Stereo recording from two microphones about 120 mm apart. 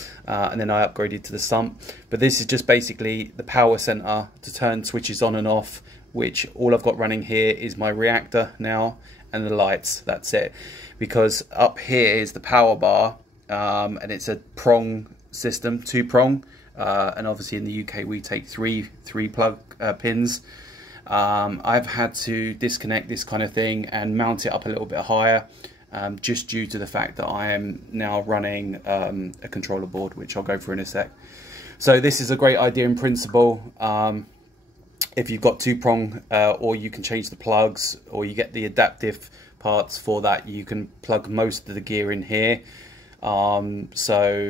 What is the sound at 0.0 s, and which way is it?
Speech, 25° right (ahead or behind).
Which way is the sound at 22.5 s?
40° right (ahead or behind).